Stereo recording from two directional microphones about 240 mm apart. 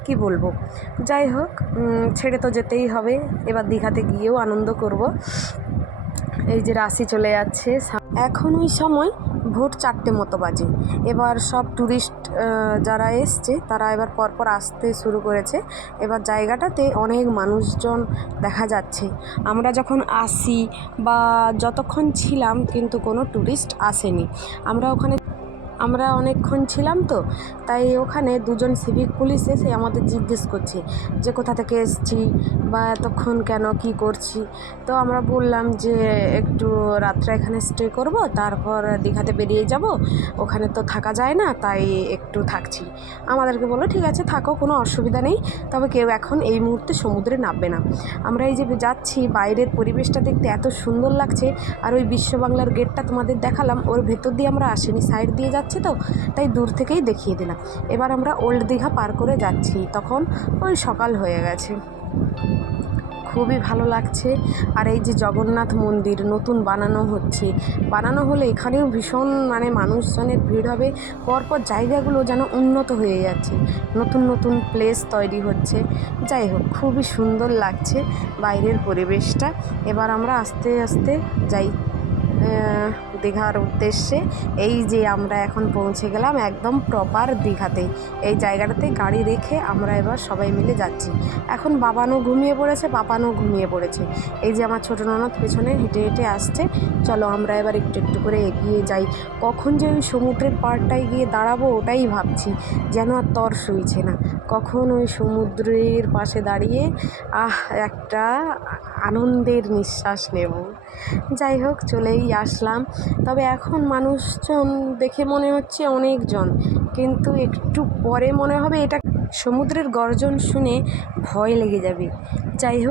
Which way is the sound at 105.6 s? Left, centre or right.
Centre.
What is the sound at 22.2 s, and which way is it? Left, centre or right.
Speech, centre.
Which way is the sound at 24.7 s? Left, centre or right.
Centre.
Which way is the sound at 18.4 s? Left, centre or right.
Centre.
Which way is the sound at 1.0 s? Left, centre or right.
Centre.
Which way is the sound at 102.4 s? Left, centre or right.
Centre.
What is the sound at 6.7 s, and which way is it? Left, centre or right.
Speech, centre.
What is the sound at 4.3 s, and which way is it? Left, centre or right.
Speech, centre.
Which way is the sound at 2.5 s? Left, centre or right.
Centre.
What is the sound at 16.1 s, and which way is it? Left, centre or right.
Speech, centre.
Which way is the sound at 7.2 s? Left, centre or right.
Centre.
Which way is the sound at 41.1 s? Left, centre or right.
Centre.